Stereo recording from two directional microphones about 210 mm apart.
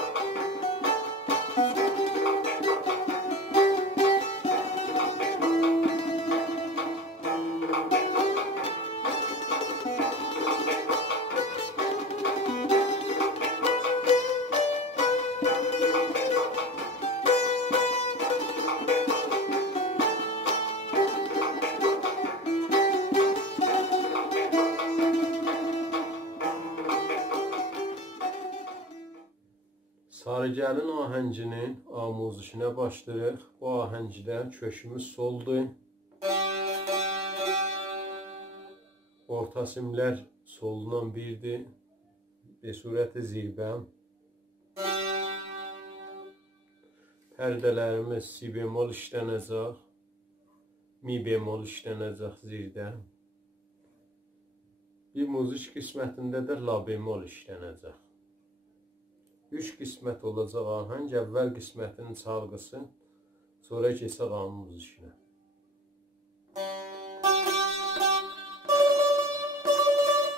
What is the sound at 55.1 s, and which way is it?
Speech, 5° right (ahead or behind).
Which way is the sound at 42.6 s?
10° right (ahead or behind).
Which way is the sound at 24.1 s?
55° left (ahead or behind).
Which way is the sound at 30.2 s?
5° right (ahead or behind).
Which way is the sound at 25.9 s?
55° left (ahead or behind).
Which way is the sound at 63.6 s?
10° right (ahead or behind).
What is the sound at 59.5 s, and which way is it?
Speech, 10° right (ahead or behind).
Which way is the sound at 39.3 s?
5° right (ahead or behind).